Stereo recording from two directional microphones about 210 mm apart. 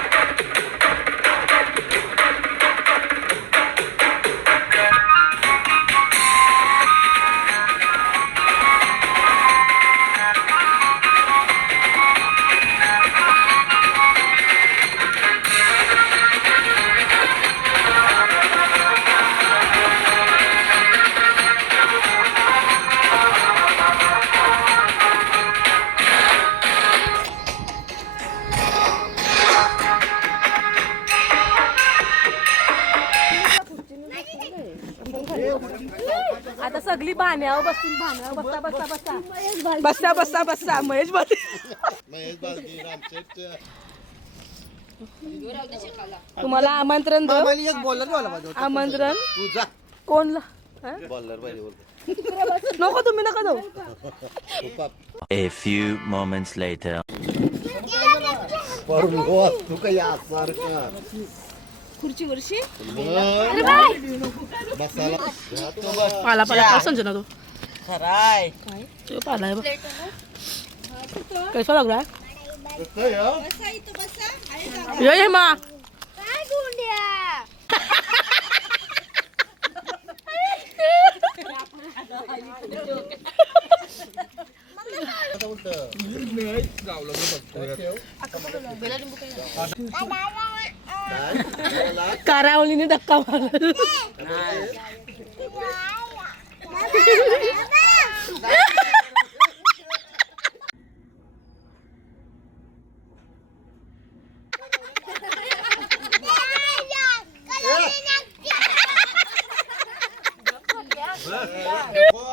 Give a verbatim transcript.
आता सगळी भाण्यावर बसतील भाण्यावर बसता बसता बसता बसता बसता बसता महेश बस तुम्हाला आमंत्रण आमंत्रण कोण नको तुम्ही नका जाऊ. A few moments later. तू काही सारखा खुर्ची वरशी पाला पाला संजना तो खराय तो पाला है कैसा लग रहा है ये माँ काय गुंडिया कारावलीने धक्का मारला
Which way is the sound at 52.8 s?
10° right (ahead or behind).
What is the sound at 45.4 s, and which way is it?
Speech, 40° left (ahead or behind).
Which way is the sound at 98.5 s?
Centre (ahead or behind).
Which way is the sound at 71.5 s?
10° right (ahead or behind).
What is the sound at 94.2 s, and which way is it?
A child's voice, 60° left (ahead or behind).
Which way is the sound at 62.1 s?
55° left (ahead or behind).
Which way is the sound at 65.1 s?
20° right (ahead or behind).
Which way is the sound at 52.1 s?
25° left (ahead or behind).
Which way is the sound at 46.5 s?
10° right (ahead or behind).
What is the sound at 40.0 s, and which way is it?
Speech, 5° left (ahead or behind).